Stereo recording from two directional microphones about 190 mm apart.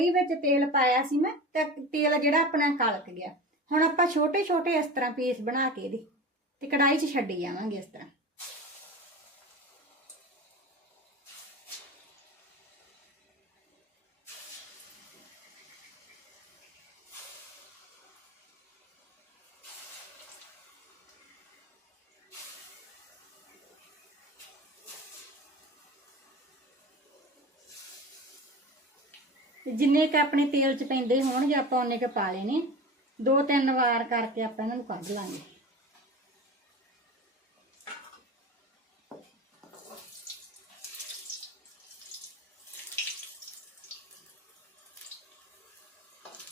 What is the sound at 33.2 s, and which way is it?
A woman's voice, 45° right (ahead or behind).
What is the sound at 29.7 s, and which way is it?
A woman's voice, 50° right (ahead or behind).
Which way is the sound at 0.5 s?
45° right (ahead or behind).